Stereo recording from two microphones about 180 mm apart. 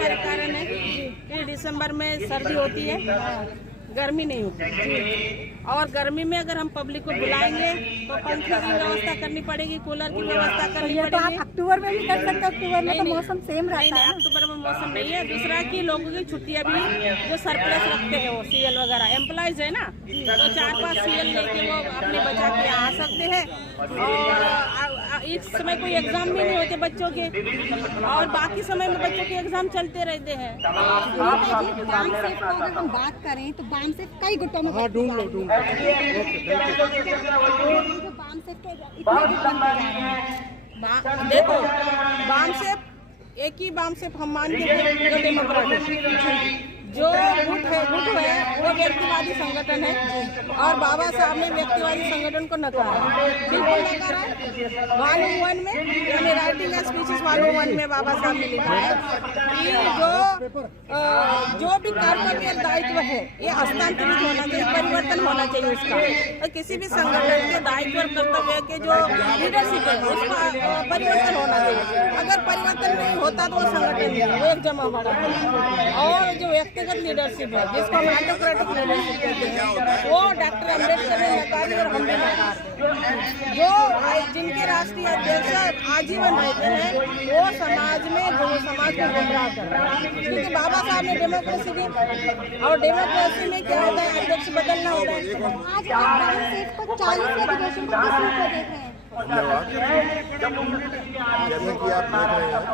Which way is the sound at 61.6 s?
25° left (ahead or behind).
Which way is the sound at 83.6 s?
20° left (ahead or behind).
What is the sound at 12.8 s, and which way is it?
Speech, 20° left (ahead or behind).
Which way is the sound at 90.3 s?
20° left (ahead or behind).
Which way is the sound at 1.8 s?
15° left (ahead or behind).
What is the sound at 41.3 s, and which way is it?
A man's voice, 40° left (ahead or behind).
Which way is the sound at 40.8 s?
50° left (ahead or behind).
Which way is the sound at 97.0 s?
25° left (ahead or behind).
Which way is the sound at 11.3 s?
10° right (ahead or behind).